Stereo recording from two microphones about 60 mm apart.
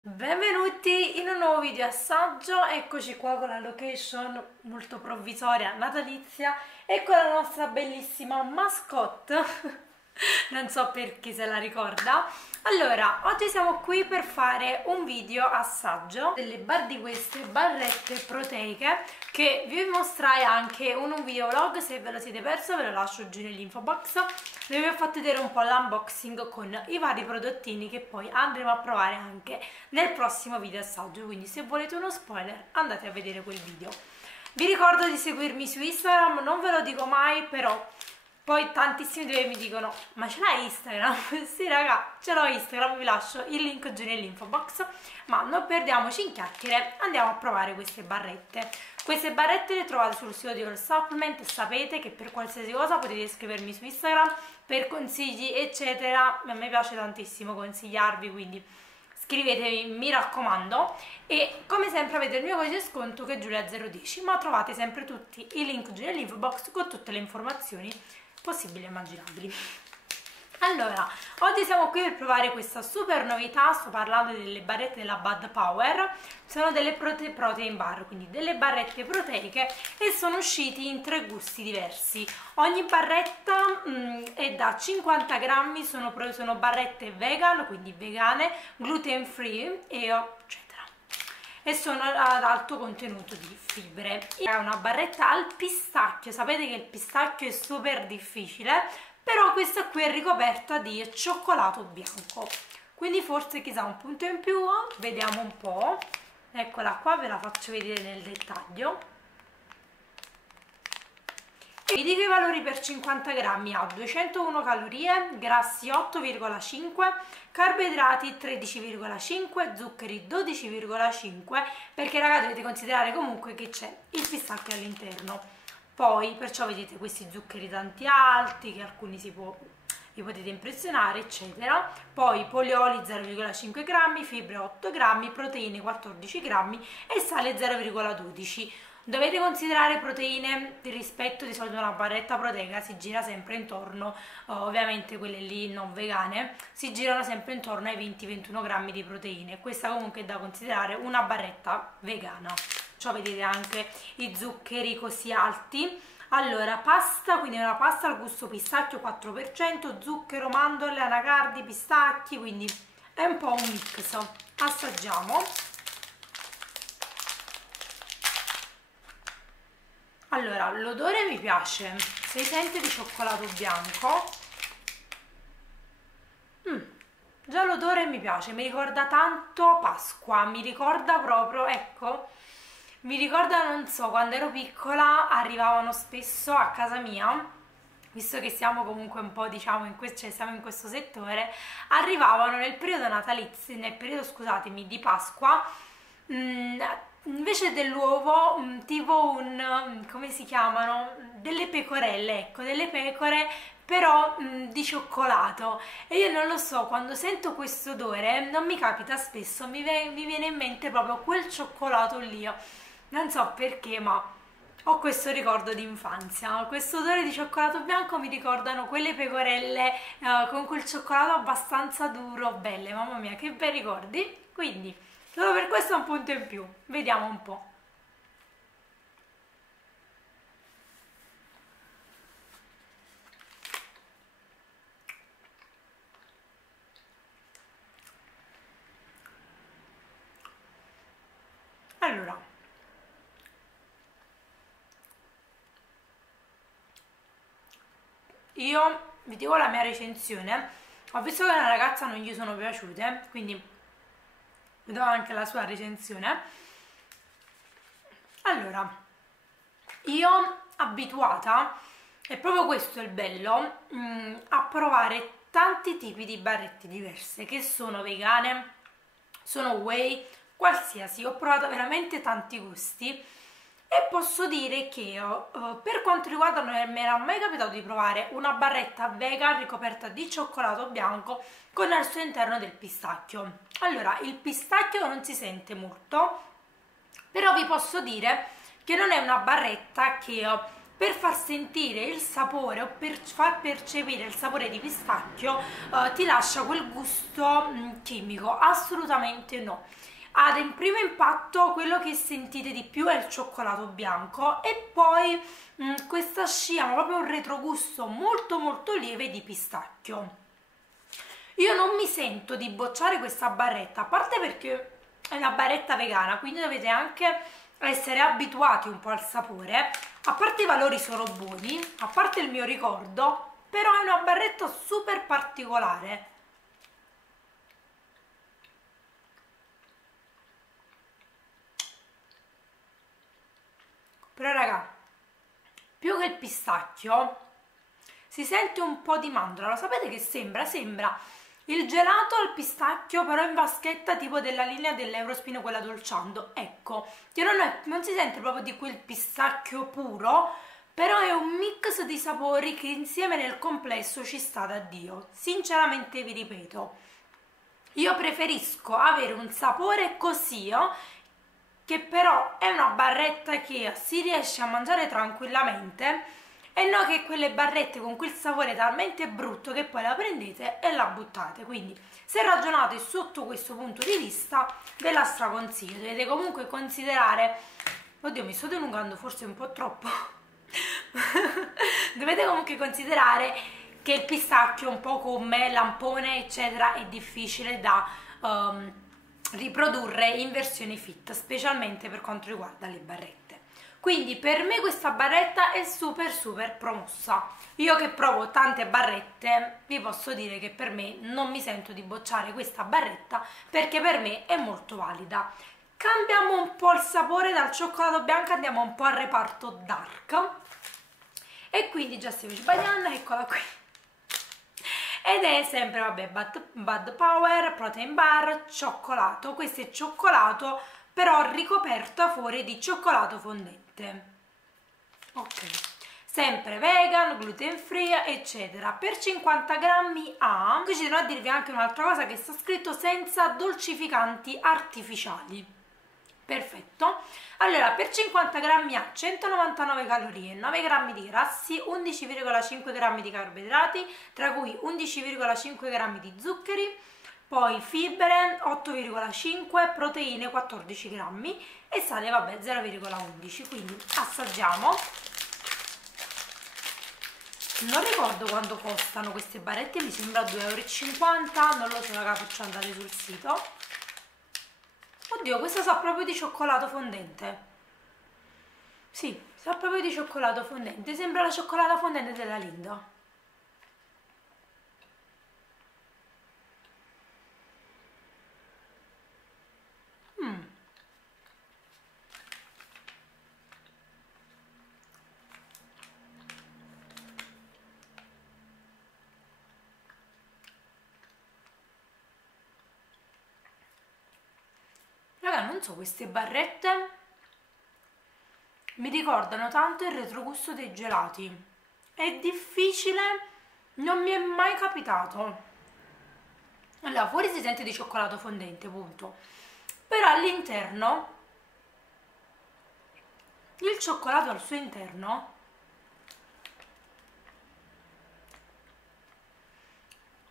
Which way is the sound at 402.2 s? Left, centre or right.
Centre.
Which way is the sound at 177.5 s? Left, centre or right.
Centre.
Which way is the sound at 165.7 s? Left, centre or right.
Centre.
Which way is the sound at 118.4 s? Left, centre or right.
Centre.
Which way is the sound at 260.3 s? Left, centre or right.
Centre.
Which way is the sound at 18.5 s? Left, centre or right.
Centre.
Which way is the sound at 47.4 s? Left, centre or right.
Centre.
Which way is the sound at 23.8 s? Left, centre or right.
Centre.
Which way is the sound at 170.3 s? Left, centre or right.
Centre.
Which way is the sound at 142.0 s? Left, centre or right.
Centre.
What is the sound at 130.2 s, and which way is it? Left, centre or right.
A woman's voice, centre.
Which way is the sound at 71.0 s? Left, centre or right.
Centre.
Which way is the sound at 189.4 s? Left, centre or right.
Centre.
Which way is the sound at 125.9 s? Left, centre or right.
Centre.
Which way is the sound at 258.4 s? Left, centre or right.
Centre.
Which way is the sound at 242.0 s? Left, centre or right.
Centre.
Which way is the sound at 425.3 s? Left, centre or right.
Centre.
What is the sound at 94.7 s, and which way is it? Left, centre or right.
A woman's voice, centre.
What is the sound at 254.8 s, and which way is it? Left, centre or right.
A woman's voice, centre.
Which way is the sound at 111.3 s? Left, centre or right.
Centre.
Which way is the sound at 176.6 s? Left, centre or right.
Centre.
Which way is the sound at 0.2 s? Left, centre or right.
Centre.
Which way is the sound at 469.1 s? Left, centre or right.
Centre.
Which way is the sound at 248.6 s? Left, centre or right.
Centre.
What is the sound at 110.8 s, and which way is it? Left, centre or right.
Crumpling, centre.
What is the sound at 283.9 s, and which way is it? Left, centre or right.
A woman's voice, centre.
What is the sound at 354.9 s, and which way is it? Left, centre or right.
A woman's voice, centre.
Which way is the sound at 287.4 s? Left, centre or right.
Centre.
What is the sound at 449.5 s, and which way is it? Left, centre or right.
A woman's voice, centre.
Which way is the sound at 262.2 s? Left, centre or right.
Centre.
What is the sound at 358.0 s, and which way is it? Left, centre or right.
A woman's voice, centre.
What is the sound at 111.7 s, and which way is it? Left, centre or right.
A woman's voice, centre.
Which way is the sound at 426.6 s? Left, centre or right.
Centre.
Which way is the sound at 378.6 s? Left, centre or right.
Centre.